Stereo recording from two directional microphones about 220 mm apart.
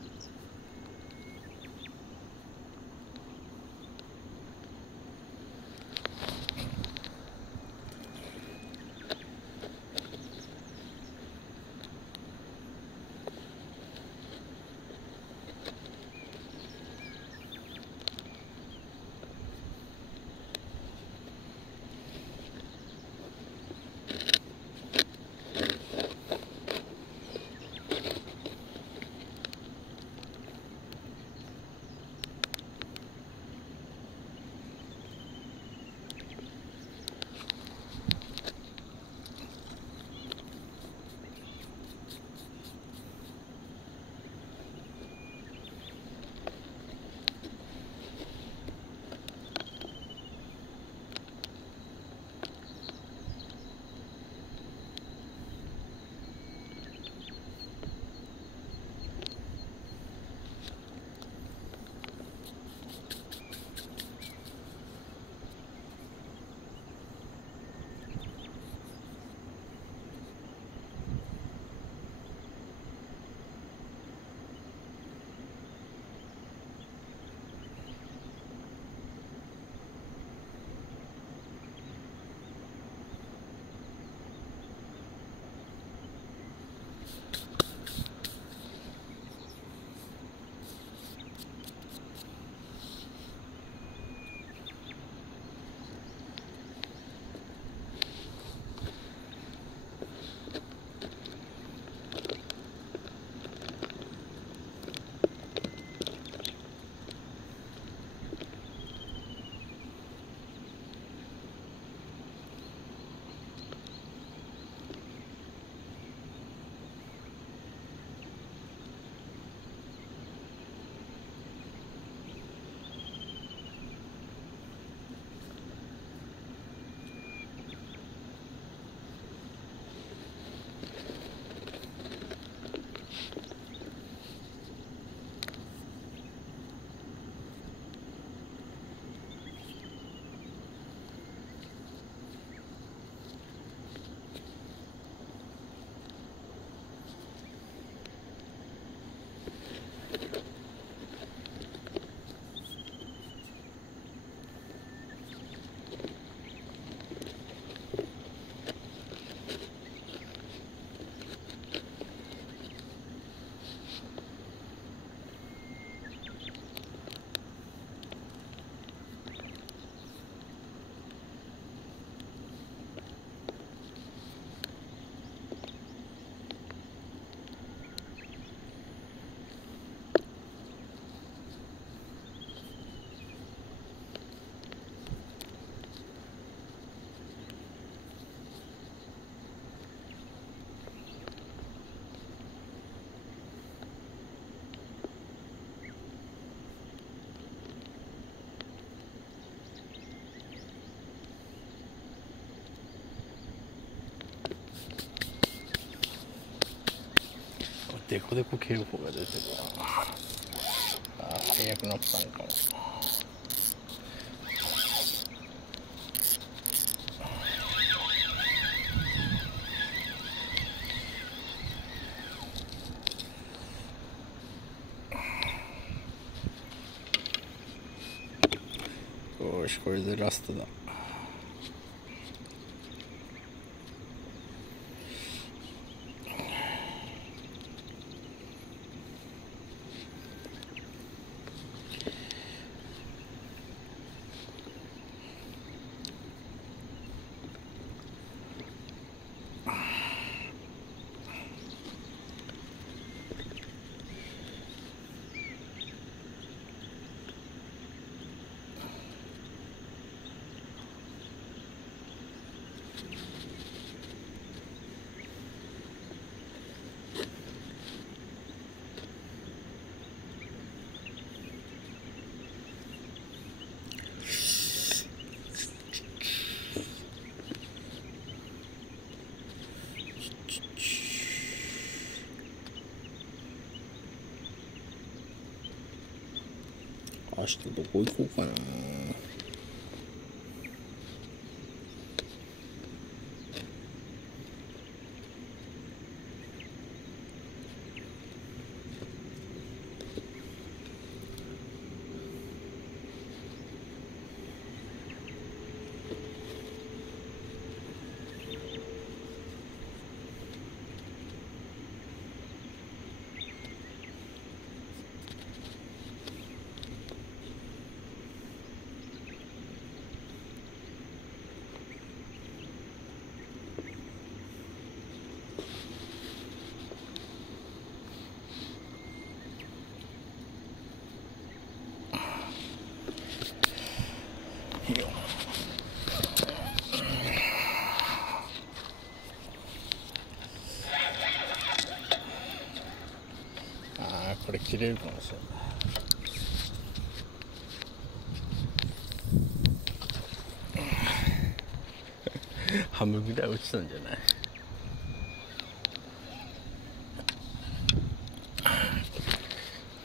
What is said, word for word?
देखो देखो खेल होगा जैसे एक नुकसान का Koş koydu rastladı.明日どこ行こうかな。ああ、これ切れるかもしれない。半分ぐらい落ちたんじゃない？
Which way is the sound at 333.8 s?
35° right (ahead or behind).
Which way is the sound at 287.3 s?
35° right (ahead or behind).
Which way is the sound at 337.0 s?
20° right (ahead or behind).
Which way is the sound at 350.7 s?
40° right (ahead or behind).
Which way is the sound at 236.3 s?
35° right (ahead or behind).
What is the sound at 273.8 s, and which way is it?
Drip, 35° right (ahead or behind).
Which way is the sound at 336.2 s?
40° left (ahead or behind).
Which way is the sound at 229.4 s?
35° right (ahead or behind).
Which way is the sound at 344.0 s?
45° right (ahead or behind).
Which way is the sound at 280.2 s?
30° right (ahead or behind).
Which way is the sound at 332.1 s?
45° right (ahead or behind).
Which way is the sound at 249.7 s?
35° right (ahead or behind).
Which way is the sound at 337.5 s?
45° right (ahead or behind).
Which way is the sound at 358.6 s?
35° right (ahead or behind).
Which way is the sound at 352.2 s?
40° right (ahead or behind).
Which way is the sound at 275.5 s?
35° right (ahead or behind).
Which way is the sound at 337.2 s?
40° right (ahead or behind).